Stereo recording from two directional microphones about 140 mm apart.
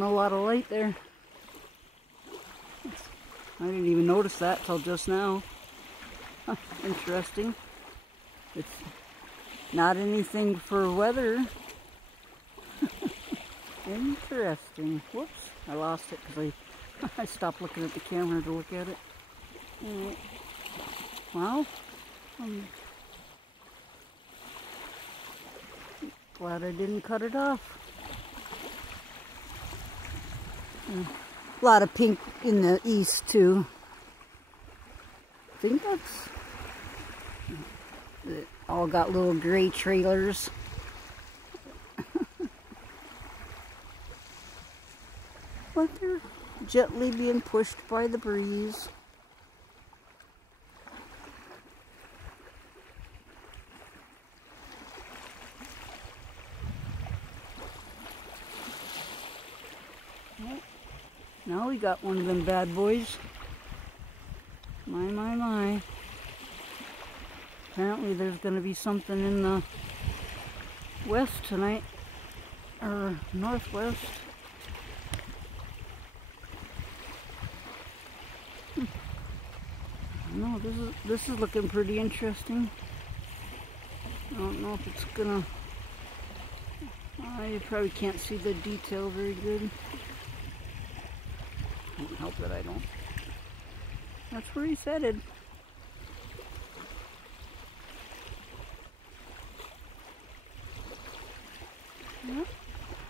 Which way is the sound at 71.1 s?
5° left (ahead or behind).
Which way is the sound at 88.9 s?
10° left (ahead or behind).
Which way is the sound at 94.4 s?
10° left (ahead or behind).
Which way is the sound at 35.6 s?
30° left (ahead or behind).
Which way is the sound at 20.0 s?
45° left (ahead or behind).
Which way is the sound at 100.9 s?
35° left (ahead or behind).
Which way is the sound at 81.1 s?
10° left (ahead or behind).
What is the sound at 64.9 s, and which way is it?
Speech, centre (ahead or behind).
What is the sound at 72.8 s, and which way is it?
Speech, 5° left (ahead or behind).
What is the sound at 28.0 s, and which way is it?
Boat, 35° left (ahead or behind).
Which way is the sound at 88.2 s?
35° left (ahead or behind).